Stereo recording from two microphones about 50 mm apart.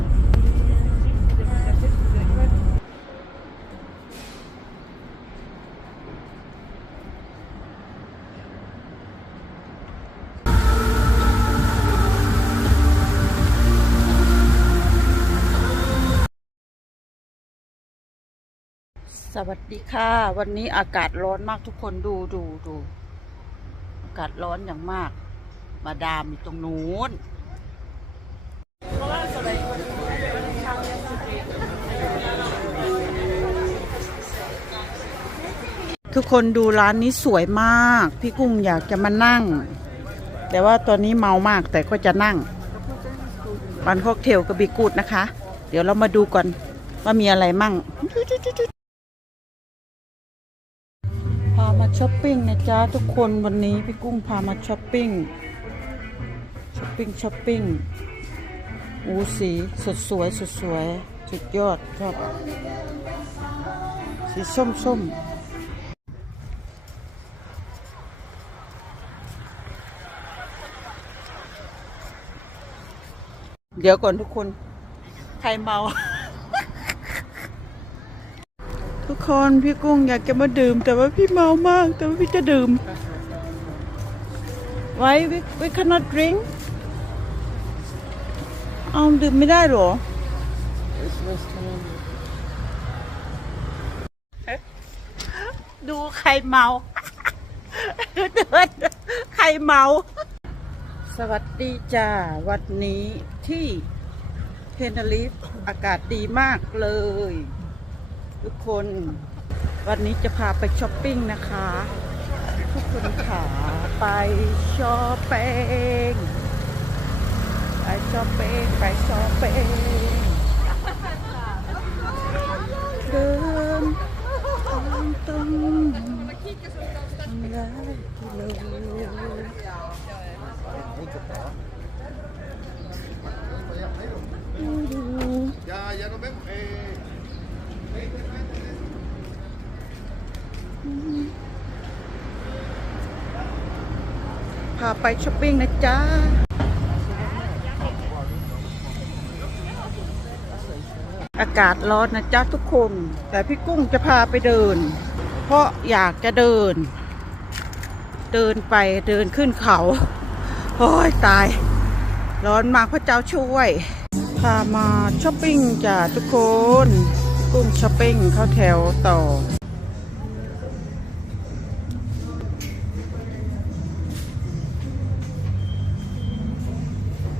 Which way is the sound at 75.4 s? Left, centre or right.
Centre.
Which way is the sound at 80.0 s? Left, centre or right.
Centre.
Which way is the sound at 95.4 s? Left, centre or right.
Centre.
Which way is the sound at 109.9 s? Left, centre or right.
Right.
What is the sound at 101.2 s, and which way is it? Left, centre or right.
Speech, right.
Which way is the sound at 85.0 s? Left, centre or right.
Right.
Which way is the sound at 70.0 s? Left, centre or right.
Right.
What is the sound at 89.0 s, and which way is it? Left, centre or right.
Speech, right.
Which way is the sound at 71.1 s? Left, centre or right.
Right.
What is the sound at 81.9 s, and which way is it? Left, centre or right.
Speech, right.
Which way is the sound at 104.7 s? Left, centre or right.
Right.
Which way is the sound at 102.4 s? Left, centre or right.
Right.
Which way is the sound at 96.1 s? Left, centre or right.
Centre.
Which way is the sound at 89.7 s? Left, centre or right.
Right.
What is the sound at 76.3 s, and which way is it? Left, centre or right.
Gasp, centre.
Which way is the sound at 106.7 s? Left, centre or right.
Right.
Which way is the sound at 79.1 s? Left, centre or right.
Right.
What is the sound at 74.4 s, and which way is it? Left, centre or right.
Speech, right.